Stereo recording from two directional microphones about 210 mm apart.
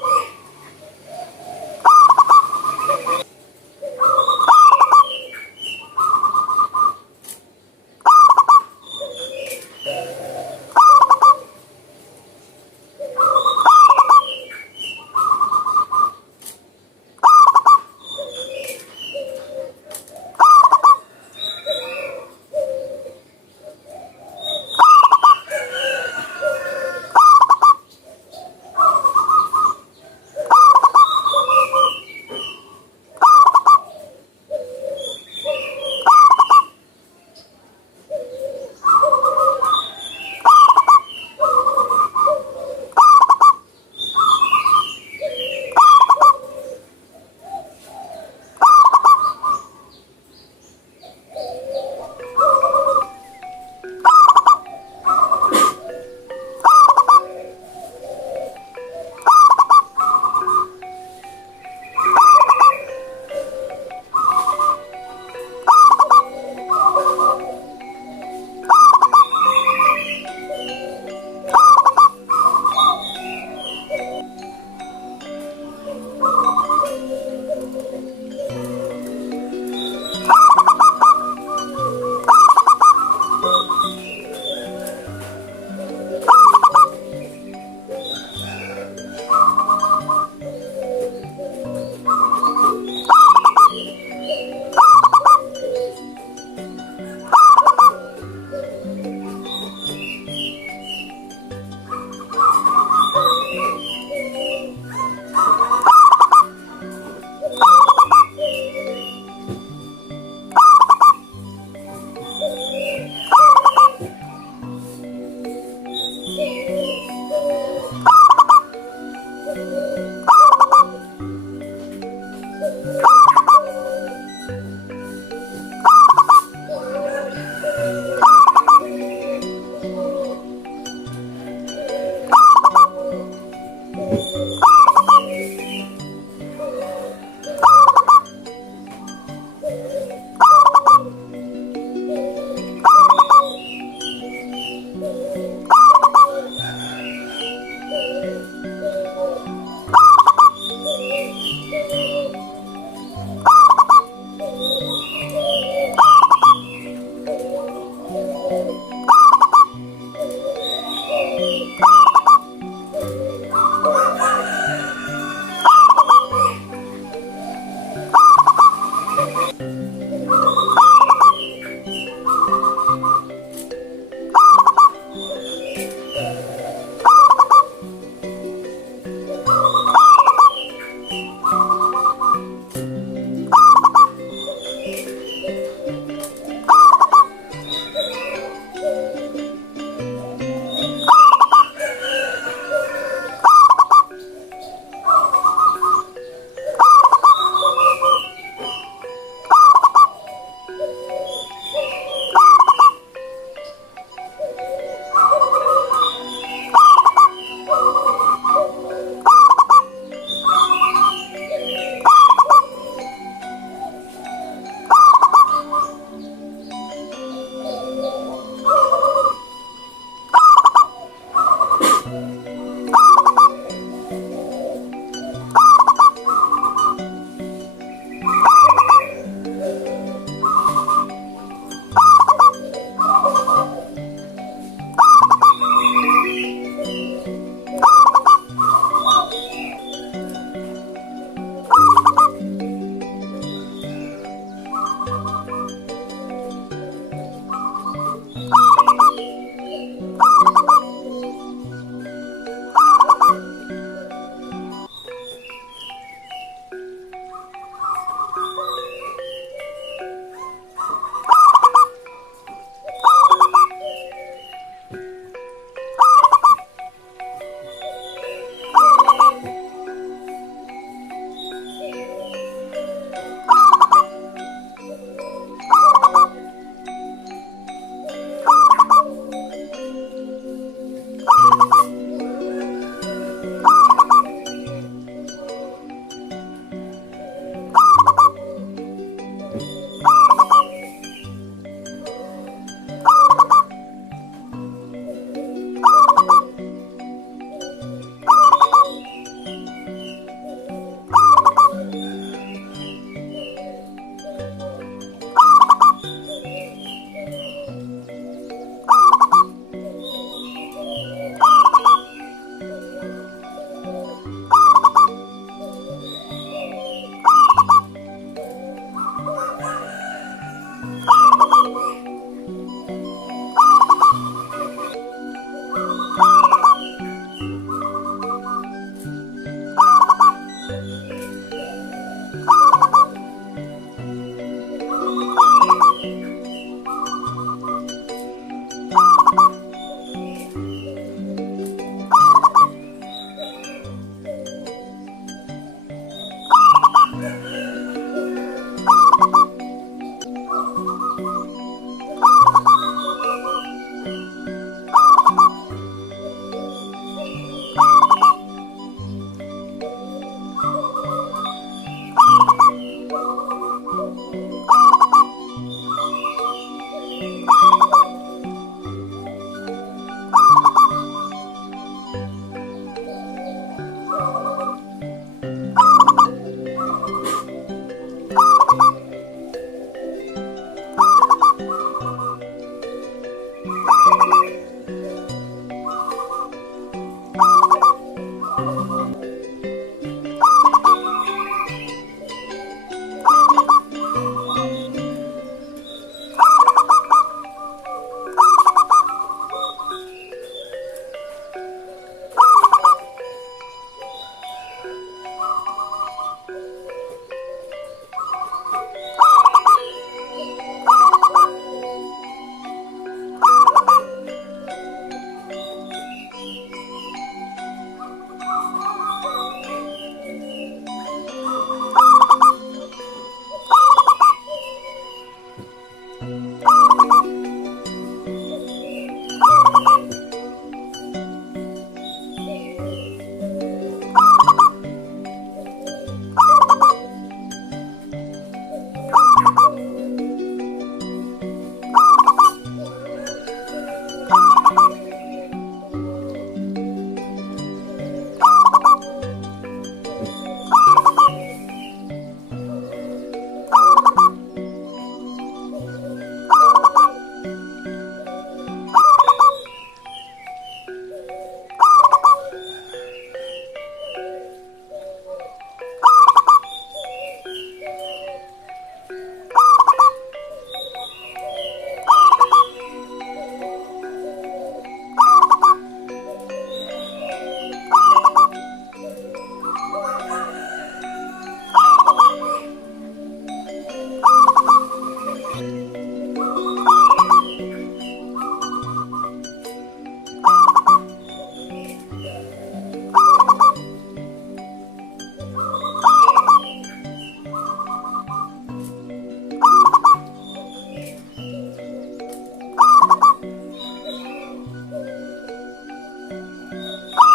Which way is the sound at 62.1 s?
15° left (ahead or behind).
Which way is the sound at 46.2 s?
15° left (ahead or behind).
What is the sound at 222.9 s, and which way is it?
Owl, 15° left (ahead or behind).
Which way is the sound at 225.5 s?
15° left (ahead or behind).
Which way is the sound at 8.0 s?
15° left (ahead or behind).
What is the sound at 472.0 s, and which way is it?
Bird, 15° left (ahead or behind).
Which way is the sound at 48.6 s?
15° left (ahead or behind).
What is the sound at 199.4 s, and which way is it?
Owl, 15° left (ahead or behind).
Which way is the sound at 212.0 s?
15° left (ahead or behind).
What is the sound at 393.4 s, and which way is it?
Music, 15° left (ahead or behind).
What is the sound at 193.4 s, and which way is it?
Bird, 15° left (ahead or behind).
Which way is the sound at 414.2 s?
Centre (ahead or behind).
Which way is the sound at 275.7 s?
15° left (ahead or behind).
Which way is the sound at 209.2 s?
15° left (ahead or behind).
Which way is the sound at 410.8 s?
15° left (ahead or behind).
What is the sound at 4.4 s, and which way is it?
Bird, 15° left (ahead or behind).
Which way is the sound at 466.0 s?
15° left (ahead or behind).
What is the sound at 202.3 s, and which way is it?
Bird, 15° left (ahead or behind).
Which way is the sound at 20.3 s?
15° left (ahead or behind).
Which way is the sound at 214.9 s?
15° left (ahead or behind).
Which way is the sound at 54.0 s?
15° left (ahead or behind).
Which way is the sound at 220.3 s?
15° left (ahead or behind).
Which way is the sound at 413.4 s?
15° left (ahead or behind).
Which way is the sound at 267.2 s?
Centre (ahead or behind).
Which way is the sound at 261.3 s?
15° left (ahead or behind).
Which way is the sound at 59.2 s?
15° left (ahead or behind).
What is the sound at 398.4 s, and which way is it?
Music, 10° left (ahead or behind).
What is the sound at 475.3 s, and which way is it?
Bird, 15° left (ahead or behind).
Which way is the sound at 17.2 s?
15° left (ahead or behind).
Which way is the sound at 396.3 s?
15° left (ahead or behind).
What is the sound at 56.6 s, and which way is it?
Bird, 15° left (ahead or behind).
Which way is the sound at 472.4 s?
15° left (ahead or behind).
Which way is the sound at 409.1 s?
15° left (ahead or behind).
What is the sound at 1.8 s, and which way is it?
Bird, 15° left (ahead or behind).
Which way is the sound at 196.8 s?
15° left (ahead or behind).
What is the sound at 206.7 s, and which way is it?
Goose, 15° left (ahead or behind).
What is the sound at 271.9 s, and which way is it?
Music, centre (ahead or behind).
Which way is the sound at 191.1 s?
15° left (ahead or behind).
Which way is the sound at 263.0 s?
15° left (ahead or behind).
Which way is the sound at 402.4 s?
10° left (ahead or behind).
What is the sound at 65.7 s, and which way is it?
Owl, 15° left (ahead or behind).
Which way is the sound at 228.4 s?
15° left (ahead or behind).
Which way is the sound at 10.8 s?
15° left (ahead or behind).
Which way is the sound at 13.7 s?
15° left (ahead or behind).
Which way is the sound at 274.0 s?
Centre (ahead or behind).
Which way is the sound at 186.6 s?
15° left (ahead or behind).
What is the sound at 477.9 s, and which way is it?
Music, 15° left (ahead or behind).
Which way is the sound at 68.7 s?
15° left (ahead or behind).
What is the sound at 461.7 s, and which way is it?
Music, 15° left (ahead or behind).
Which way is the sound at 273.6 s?
15° left (ahead or behind).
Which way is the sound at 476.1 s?
Centre (ahead or behind).